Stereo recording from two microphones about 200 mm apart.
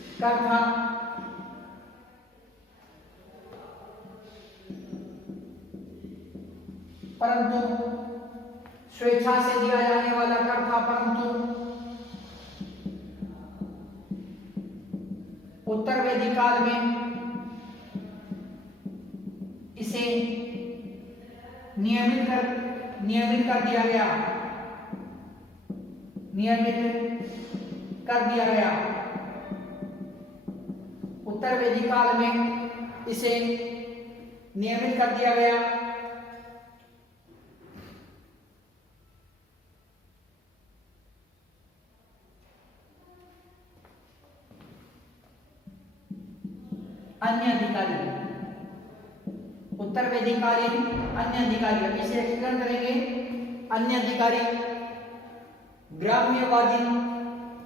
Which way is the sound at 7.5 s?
Centre (ahead or behind).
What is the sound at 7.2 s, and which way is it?
Speech, 15° left (ahead or behind).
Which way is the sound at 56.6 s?
Centre (ahead or behind).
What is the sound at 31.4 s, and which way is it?
A man's voice, centre (ahead or behind).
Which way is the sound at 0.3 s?
Centre (ahead or behind).